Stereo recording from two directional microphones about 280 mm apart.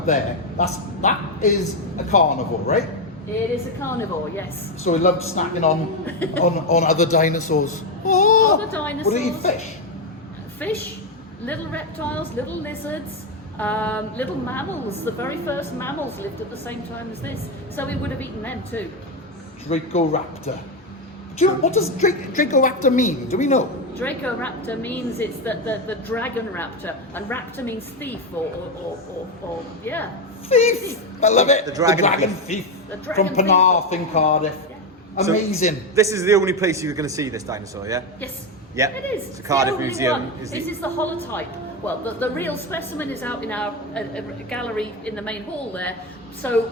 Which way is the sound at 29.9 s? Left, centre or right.
Centre.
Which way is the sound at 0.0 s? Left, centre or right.
Left.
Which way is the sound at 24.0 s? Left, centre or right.
Centre.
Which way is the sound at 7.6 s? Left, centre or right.
Left.